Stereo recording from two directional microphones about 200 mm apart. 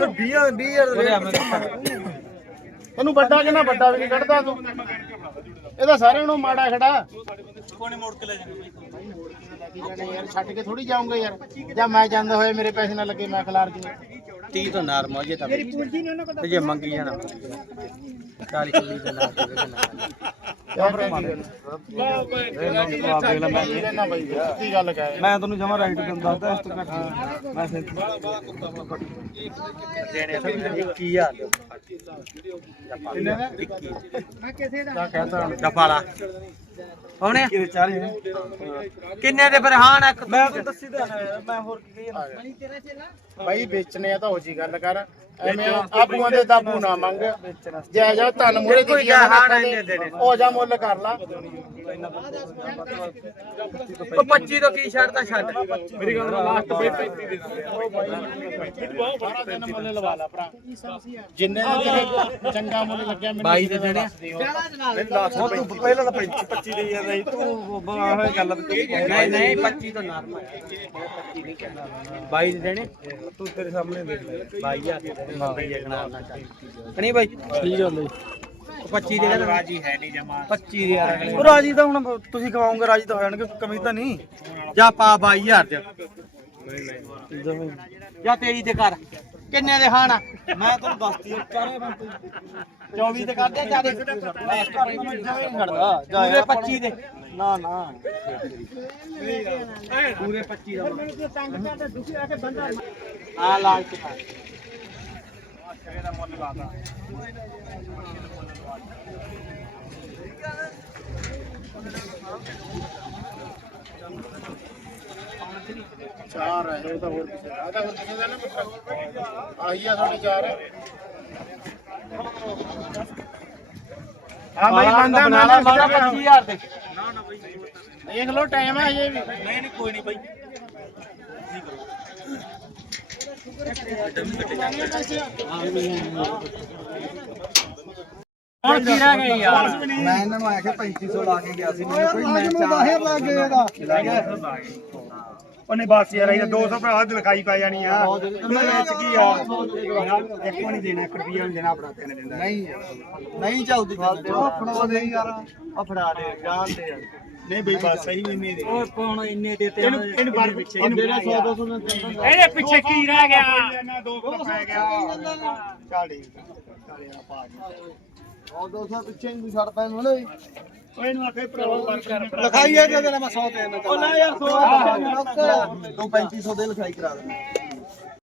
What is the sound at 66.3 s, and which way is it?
Speech, 45° right (ahead or behind).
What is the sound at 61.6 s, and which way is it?
Speech, 30° right (ahead or behind).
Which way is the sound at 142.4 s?
5° right (ahead or behind).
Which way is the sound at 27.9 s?
55° right (ahead or behind).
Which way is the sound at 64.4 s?
45° right (ahead or behind).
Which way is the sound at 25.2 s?
5° left (ahead or behind).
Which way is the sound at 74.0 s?
55° right (ahead or behind).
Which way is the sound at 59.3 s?
15° left (ahead or behind).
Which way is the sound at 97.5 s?
15° right (ahead or behind).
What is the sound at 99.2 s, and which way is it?
Speech, 50° left (ahead or behind).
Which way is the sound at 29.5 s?
60° right (ahead or behind).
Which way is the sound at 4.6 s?
45° right (ahead or behind).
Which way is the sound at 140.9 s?
10° right (ahead or behind).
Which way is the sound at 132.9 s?
65° right (ahead or behind).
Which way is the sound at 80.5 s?
20° right (ahead or behind).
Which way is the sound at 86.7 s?
50° left (ahead or behind).